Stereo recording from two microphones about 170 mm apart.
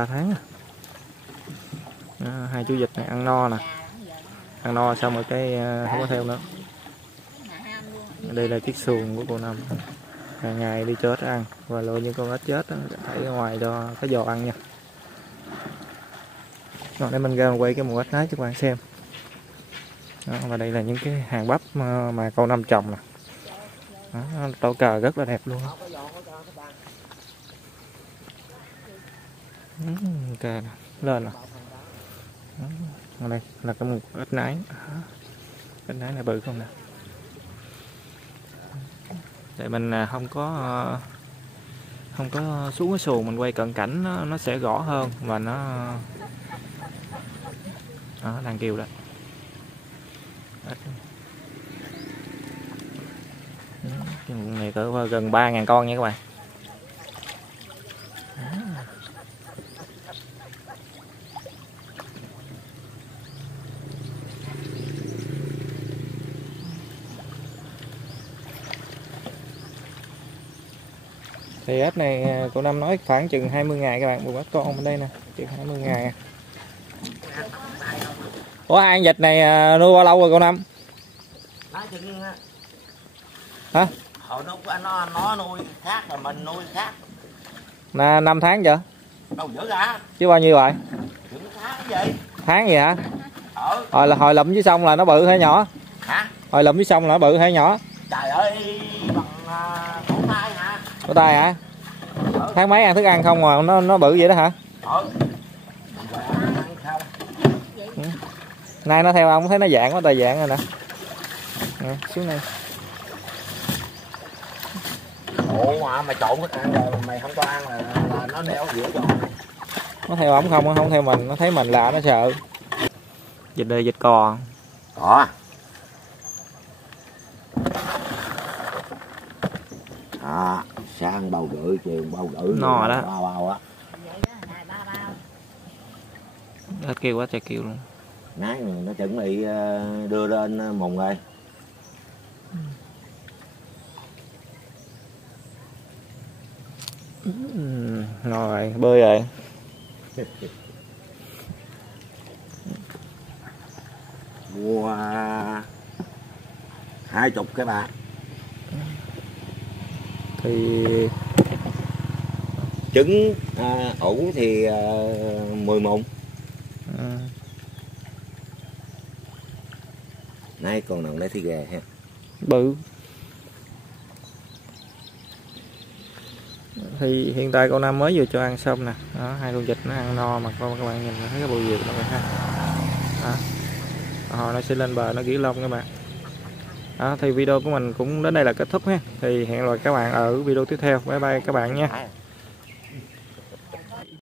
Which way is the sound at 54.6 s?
5° right (ahead or behind).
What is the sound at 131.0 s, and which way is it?
Speech, 40° right (ahead or behind).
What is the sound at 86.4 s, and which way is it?
Speech, 10° left (ahead or behind).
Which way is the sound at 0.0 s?
15° right (ahead or behind).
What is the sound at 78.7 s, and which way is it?
Speech, 25° right (ahead or behind).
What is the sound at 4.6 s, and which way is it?
Speech, 15° right (ahead or behind).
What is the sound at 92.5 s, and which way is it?
Speech, 20° right (ahead or behind).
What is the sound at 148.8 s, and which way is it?
Speech, centre (ahead or behind).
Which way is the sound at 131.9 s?
30° right (ahead or behind).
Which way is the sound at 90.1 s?
20° right (ahead or behind).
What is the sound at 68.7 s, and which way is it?
Boat, 40° left (ahead or behind).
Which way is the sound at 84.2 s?
10° left (ahead or behind).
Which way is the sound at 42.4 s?
Centre (ahead or behind).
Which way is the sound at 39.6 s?
Centre (ahead or behind).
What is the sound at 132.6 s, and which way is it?
Speech, 15° right (ahead or behind).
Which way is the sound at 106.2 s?
5° left (ahead or behind).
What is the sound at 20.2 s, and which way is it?
Speech, 10° right (ahead or behind).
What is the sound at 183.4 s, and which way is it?
Vehicle, 55° right (ahead or behind).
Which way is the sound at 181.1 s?
40° left (ahead or behind).